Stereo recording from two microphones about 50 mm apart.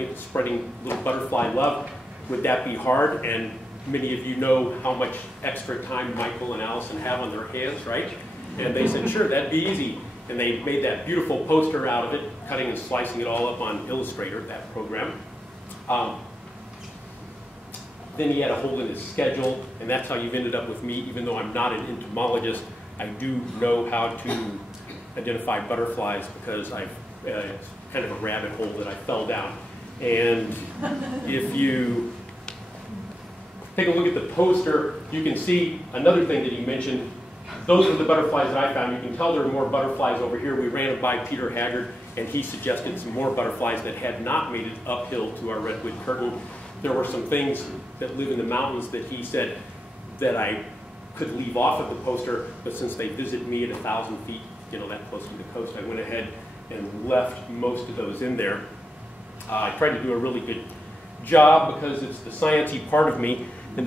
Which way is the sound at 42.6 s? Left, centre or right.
Left.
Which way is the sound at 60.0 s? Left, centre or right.
Left.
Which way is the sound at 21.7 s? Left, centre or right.
Left.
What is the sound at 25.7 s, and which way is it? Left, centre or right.
A man's voice, left.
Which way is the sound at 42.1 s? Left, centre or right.
Left.